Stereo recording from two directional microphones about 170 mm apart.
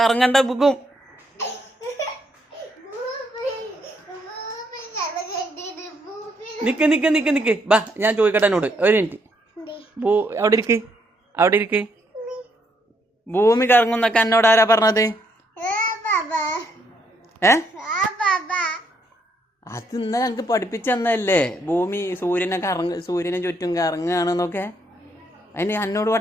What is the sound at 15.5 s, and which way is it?
Babbling, 10° left (ahead or behind).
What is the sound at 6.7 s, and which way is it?
Speech, 5° right (ahead or behind).